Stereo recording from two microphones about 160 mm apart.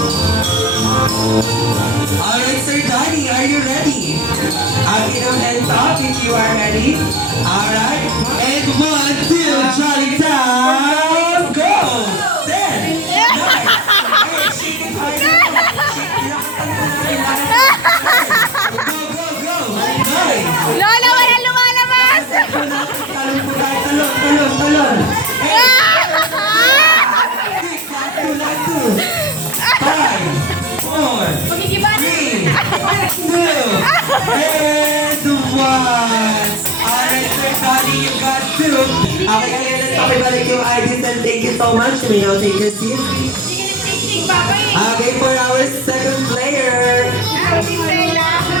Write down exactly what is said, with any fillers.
Alright, Sir Danny, are you ready? I'll give them hands up if you are ready. Alright, and one, two, Jolly Town, go! Ten, nine, eight, shake it hard, go, go, go! Nine! Lola, wala lumalabas! Talon po tayo, talon, talon, talon! Six, two, two, five, four, three, two, and one! Alright, Sir Danny, you got two! Okay, okay, let's pakibalik yung I Ds and thank you so much. We now take your seat. Okay, for our second player.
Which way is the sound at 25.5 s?
25° left (ahead or behind).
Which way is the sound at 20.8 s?
30° left (ahead or behind).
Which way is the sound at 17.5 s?
25° left (ahead or behind).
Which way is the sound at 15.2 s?
30° left (ahead or behind).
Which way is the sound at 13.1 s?
30° left (ahead or behind).